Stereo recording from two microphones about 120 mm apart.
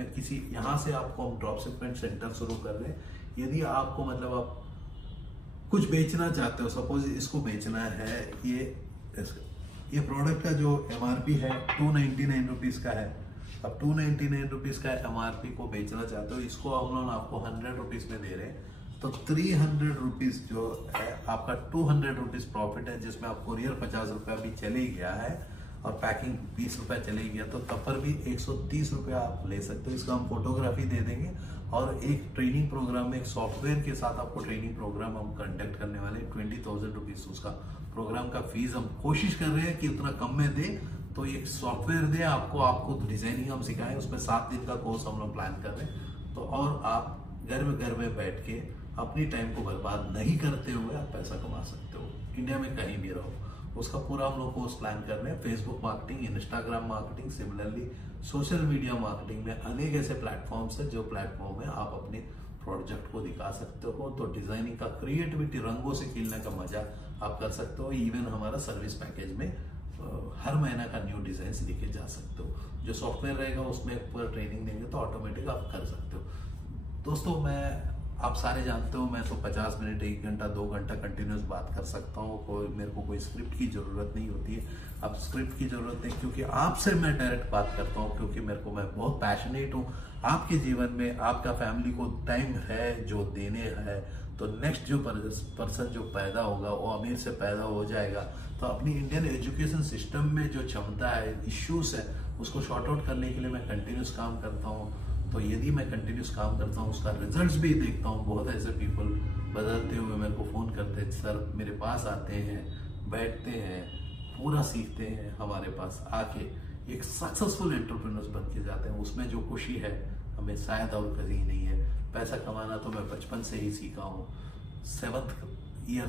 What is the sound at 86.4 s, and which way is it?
A man's voice, 20° right (ahead or behind).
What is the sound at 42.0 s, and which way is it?
A man's voice, 15° right (ahead or behind).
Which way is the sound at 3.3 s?
15° right (ahead or behind).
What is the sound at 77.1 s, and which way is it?
A man's voice, 5° right (ahead or behind).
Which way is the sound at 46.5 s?
15° right (ahead or behind).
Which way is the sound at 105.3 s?
15° right (ahead or behind).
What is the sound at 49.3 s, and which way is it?
A man's voice, 15° right (ahead or behind).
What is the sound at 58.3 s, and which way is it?
A man's voice, 15° right (ahead or behind).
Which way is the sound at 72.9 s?
15° right (ahead or behind).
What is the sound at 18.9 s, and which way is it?
Speech, 25° right (ahead or behind).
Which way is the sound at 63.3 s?
10° right (ahead or behind).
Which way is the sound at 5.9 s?
20° right (ahead or behind).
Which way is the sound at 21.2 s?
15° right (ahead or behind).